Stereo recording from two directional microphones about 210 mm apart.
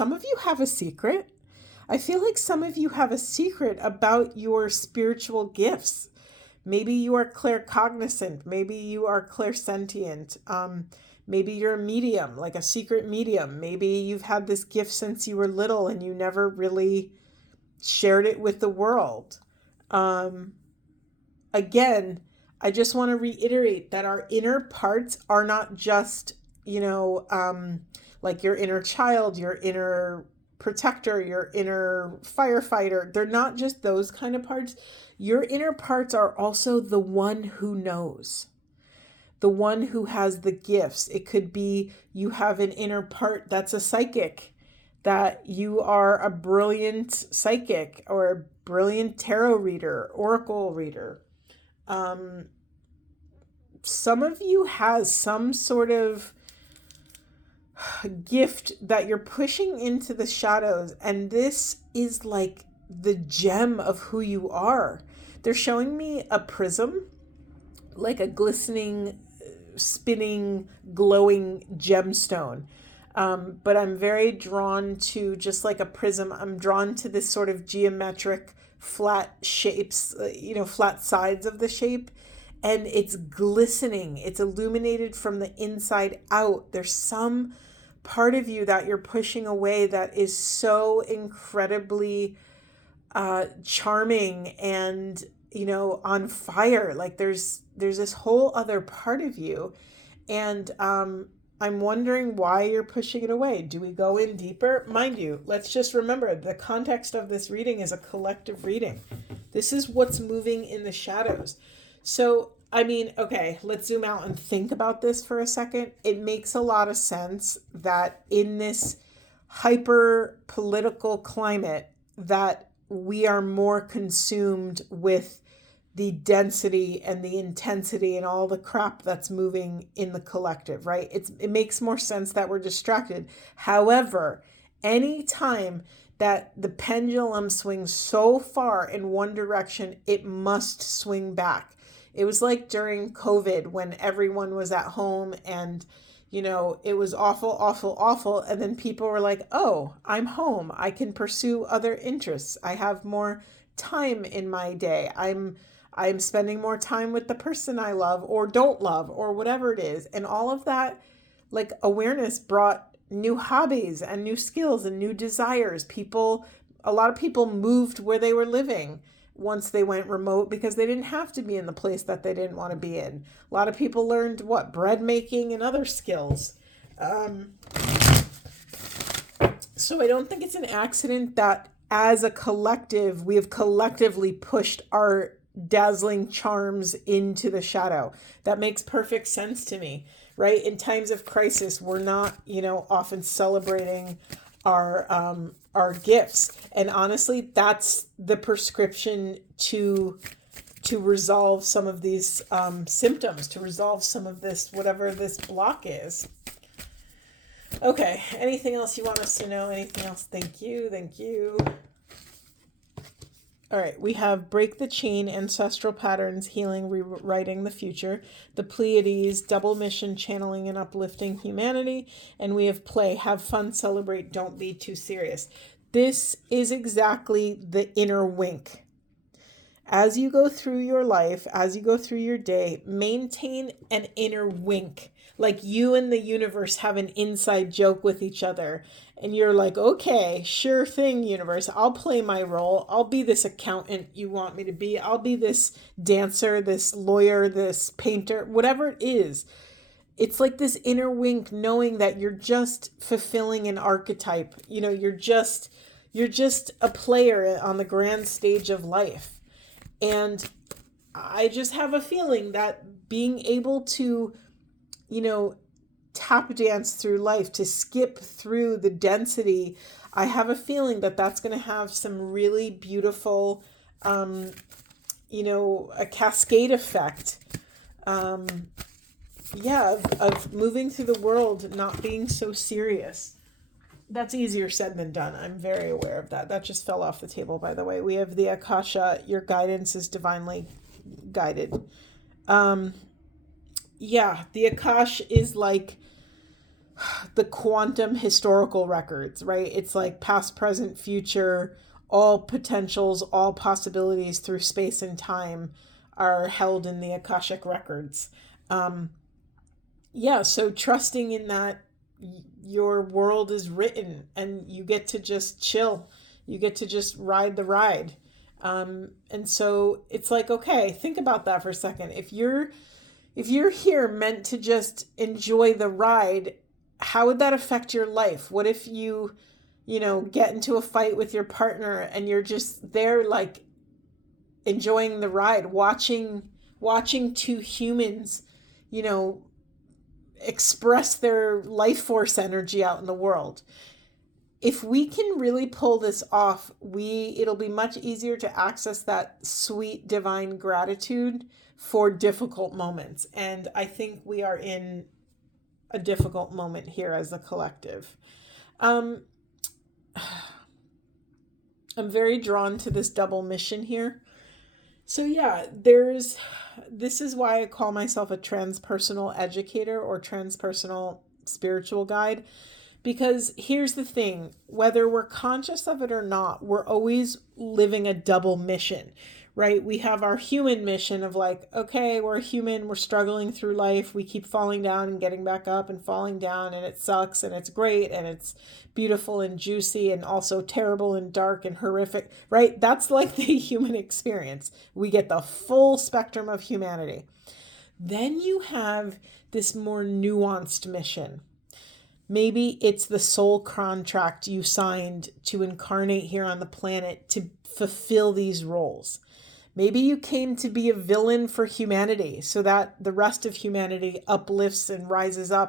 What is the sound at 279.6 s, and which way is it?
Speech, 30° right (ahead or behind).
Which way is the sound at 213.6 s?
25° right (ahead or behind).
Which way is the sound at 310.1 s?
25° right (ahead or behind).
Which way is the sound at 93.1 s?
10° right (ahead or behind).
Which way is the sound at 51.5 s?
20° right (ahead or behind).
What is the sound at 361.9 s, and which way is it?
Speech, 25° right (ahead or behind).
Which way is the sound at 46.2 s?
10° right (ahead or behind).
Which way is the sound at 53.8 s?
15° right (ahead or behind).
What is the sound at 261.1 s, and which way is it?
A woman's voice, 25° right (ahead or behind).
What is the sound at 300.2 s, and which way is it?
Speech, 20° right (ahead or behind).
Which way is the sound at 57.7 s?
10° right (ahead or behind).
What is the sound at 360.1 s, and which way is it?
Cough, 25° right (ahead or behind).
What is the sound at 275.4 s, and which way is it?
Speech, 25° right (ahead or behind).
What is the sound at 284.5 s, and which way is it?
Speech, 20° right (ahead or behind).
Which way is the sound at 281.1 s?
35° right (ahead or behind).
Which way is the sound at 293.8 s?
25° right (ahead or behind).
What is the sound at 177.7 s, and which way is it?
Shuffling cards, 30° right (ahead or behind).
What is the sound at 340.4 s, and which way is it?
Speech, 15° right (ahead or behind).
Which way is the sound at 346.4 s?
20° right (ahead or behind).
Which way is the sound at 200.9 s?
30° right (ahead or behind).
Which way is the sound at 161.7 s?
10° right (ahead or behind).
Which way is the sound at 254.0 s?
20° right (ahead or behind).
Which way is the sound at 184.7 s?
10° right (ahead or behind).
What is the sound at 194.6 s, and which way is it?
A woman's voice, 30° right (ahead or behind).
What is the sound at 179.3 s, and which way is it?
Speech, 35° right (ahead or behind).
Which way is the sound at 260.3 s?
45° right (ahead or behind).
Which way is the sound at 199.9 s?
45° right (ahead or behind).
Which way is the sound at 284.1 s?
Centre (ahead or behind).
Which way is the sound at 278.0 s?
30° right (ahead or behind).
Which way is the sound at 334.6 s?
20° right (ahead or behind).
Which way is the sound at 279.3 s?
40° right (ahead or behind).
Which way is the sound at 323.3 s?
20° right (ahead or behind).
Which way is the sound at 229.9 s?
15° right (ahead or behind).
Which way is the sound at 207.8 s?
35° right (ahead or behind).